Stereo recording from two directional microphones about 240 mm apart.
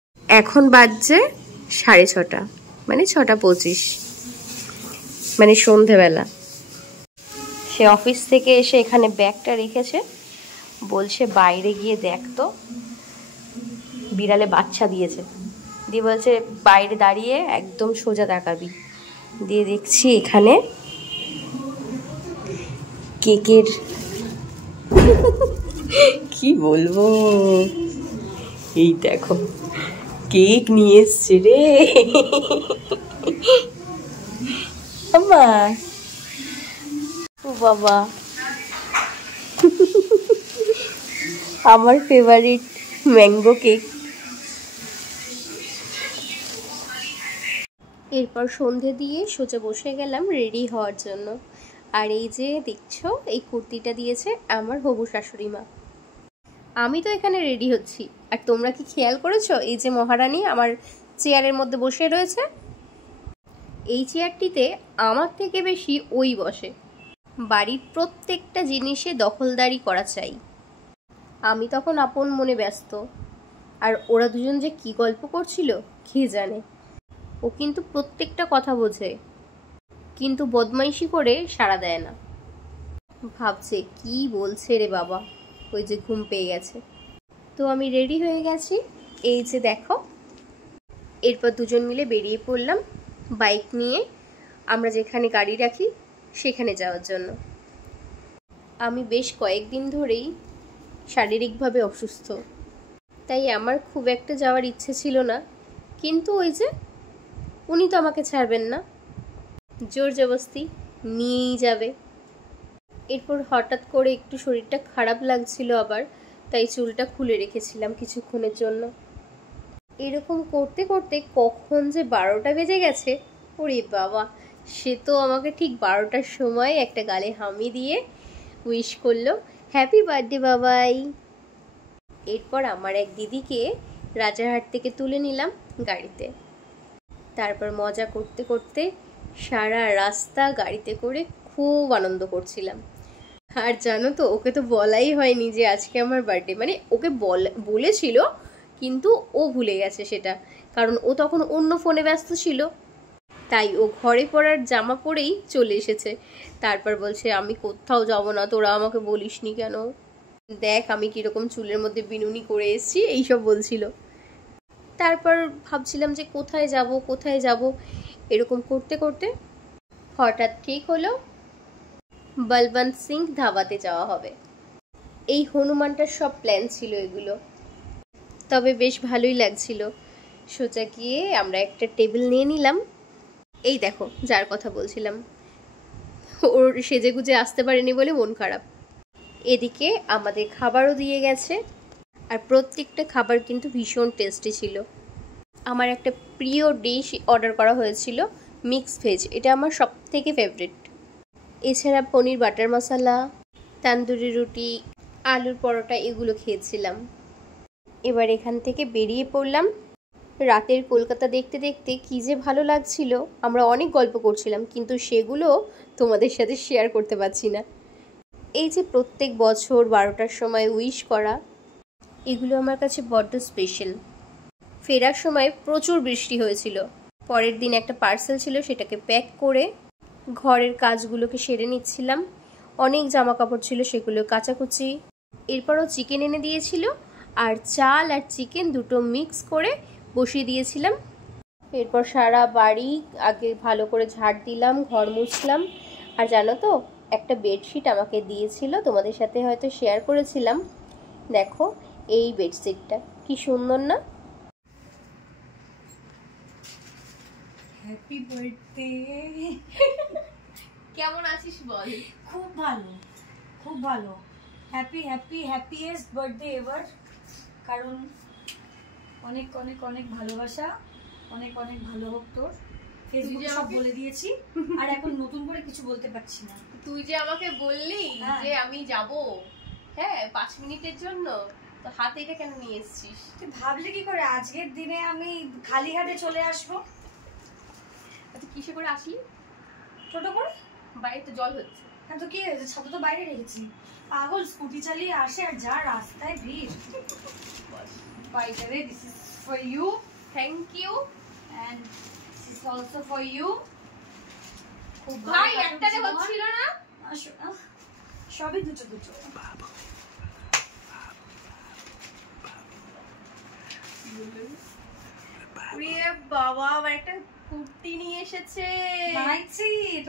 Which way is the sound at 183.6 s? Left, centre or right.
Centre.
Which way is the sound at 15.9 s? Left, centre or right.
Centre.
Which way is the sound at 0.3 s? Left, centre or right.
Centre.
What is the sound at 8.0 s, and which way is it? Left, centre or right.
Speech, centre.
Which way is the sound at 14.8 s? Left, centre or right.
Left.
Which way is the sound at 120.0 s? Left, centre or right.
Centre.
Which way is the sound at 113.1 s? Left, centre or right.
Centre.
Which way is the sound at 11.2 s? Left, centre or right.
Left.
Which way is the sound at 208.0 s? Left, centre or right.
Centre.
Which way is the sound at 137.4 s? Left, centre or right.
Centre.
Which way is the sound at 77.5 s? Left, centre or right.
Centre.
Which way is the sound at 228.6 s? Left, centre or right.
Centre.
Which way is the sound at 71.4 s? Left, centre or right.
Centre.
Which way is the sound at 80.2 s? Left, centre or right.
Centre.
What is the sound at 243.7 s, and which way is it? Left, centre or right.
A woman's voice, centre.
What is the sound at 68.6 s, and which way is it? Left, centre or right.
A woman's voice, centre.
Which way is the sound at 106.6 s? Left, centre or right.
Centre.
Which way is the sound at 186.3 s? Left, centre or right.
Centre.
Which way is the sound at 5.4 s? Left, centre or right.
Centre.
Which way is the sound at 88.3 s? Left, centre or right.
Centre.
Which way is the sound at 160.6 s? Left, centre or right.
Centre.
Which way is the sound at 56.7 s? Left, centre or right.
Centre.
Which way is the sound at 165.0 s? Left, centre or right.
Centre.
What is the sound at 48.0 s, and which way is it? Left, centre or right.
A woman's voice, centre.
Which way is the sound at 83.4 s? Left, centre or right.
Centre.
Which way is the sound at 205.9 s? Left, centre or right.
Centre.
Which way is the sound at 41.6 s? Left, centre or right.
Centre.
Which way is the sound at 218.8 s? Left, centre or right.
Centre.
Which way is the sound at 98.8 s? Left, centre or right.
Centre.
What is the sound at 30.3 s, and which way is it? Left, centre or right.
Speech, centre.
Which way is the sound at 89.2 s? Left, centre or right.
Centre.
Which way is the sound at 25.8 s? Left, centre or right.
Centre.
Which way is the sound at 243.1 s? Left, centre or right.
Left.